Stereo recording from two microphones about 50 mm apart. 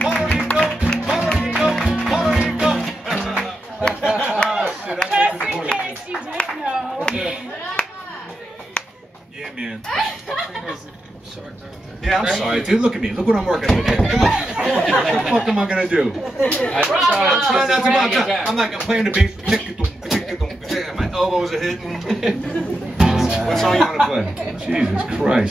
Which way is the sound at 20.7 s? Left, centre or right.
Centre.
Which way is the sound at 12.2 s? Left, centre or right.
Centre.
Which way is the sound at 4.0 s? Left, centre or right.
Right.